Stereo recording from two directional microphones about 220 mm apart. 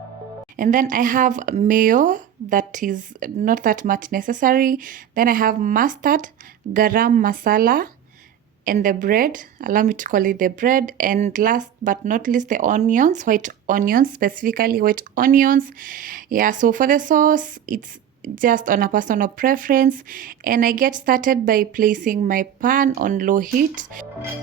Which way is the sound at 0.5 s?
35° right (ahead or behind).